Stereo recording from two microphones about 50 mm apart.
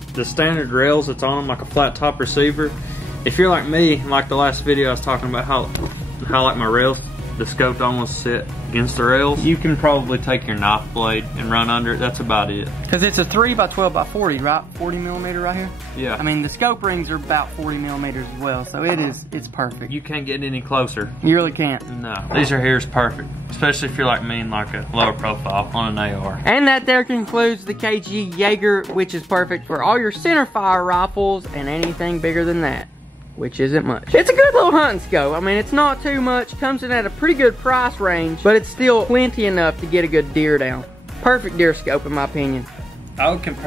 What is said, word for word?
the standard rails that's on them, like a flat top receiver. If you're like me, like the last video I was talking about how how like my rails, the scope almost sit against the rails, you can probably take your knife blade and run under it. That's about it. Because it's a three by twelve by forty, right? forty millimeter right here? Yeah. I mean, the scope rings are about forty millimeters as well, so it is, it's perfect. You can't get any closer. You really can't. No. These are here's perfect, especially if you're like me and like a lower profile on an A R. And that there concludes the K G Jaeger, which is perfect for all your center fire rifles and anything bigger than that, which isn't much. It's a good little hunting scope. I mean, it's not too much. Comes in at a pretty good price range, but it's still plenty enough to get a good deer down. Perfect deer scope in my opinion. I would compare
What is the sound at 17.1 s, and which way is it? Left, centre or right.
Speech, right.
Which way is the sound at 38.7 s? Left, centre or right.
Centre.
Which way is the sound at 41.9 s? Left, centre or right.
Centre.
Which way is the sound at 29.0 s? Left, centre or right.
Centre.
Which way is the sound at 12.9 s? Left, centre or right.
Right.